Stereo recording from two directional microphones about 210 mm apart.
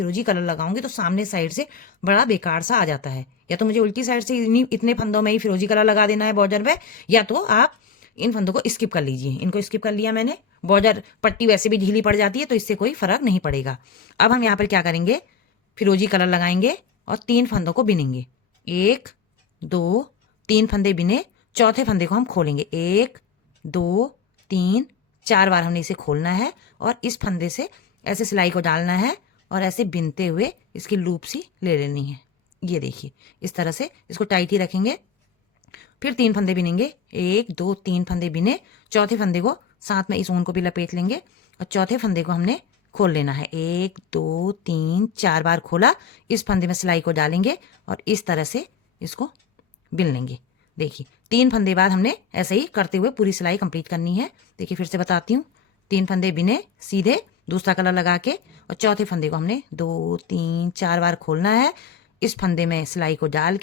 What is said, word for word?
फिरोजी कलर लगाऊंगी तो सामने साइड से बड़ा बेकार सा आ जाता है। या तो मुझे उल्टी साइड से इतने फंदों में ही फिरोजी कलर लगा देना है बॉर्डर पे, या तो आप इन फंदों को स्किप कर लीजिए। इनको स्किप कर लिया मैंने, बॉर्डर पट्टी वैसे भी ढीली पड़ जाती है तो इससे कोई फर्क नहीं पड़ेगा। अब हम यहाँ पर क्या करेंगे, फिरोजी कलर लगाएंगे और तीन फंदों को बिनेंगे। एक दो तीन फंदे बिने, चौथे फंदे को हम खोलेंगे। एक दो तीन चार बार हमने इसे खोलना है और इस फंदे से ऐसे सिलाई को डालना है और ऐसे बिनते हुए इसकी लूप सी ले लेनी है। ये देखिए इस तरह से इसको टाइट ही रखेंगे। फिर तीन फंदे बिनेंगे, एक दो तीन फंदे बिने, चौथे फंदे को साथ में इस ऊन को भी लपेट लेंगे और चौथे फंदे को हमने खोल लेना है। एक दो तीन चार बार खोला, इस फंदे में सिलाई को डालेंगे और इस तरह से इसको बिन लेंगे। देखिए तीन फंदे बाद हमने ऐसे ही करते हुए पूरी सिलाई कंप्लीट करनी है। देखिए फिर से बताती हूँ, तीन फंदे बिने सीधे दूसरा कलर लगा के और चौथे फंदे को हमने दो तीन चार बार खोलना है, इस फंदे में सिलाई को डाल के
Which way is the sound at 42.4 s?
55° left (ahead or behind).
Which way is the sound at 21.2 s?
55° left (ahead or behind).